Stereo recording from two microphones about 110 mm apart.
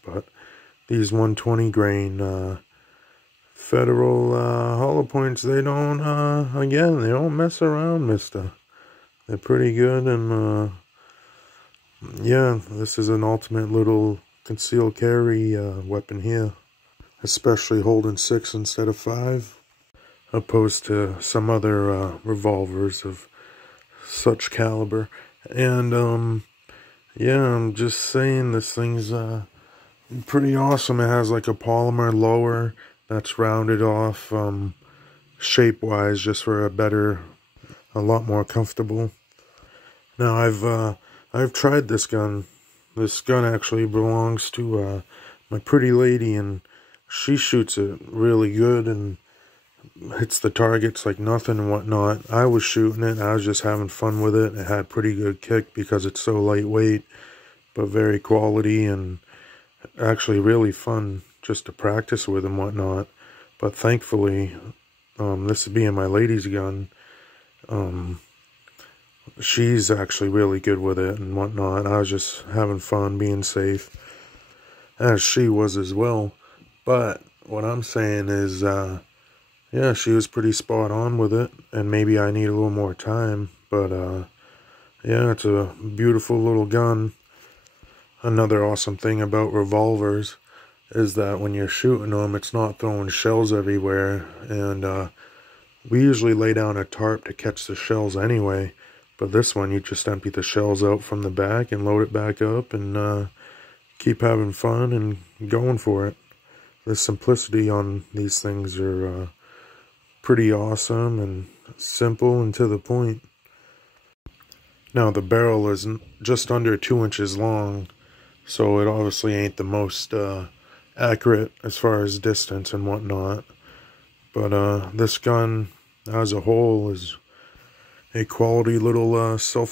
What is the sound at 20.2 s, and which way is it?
Speech, 25° left (ahead or behind).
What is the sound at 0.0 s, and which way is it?
Speech, 15° left (ahead or behind).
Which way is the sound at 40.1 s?
25° left (ahead or behind).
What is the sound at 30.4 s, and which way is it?
Speech, centre (ahead or behind).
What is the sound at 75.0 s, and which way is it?
Speech, 10° left (ahead or behind).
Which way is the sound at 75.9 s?
10° right (ahead or behind).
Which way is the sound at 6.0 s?
20° left (ahead or behind).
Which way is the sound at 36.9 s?
25° left (ahead or behind).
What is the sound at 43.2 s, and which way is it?
Speech, 10° left (ahead or behind).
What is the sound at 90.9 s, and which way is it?
Speech, 10° right (ahead or behind).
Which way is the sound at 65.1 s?
15° left (ahead or behind).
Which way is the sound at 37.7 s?
30° left (ahead or behind).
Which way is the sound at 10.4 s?
25° left (ahead or behind).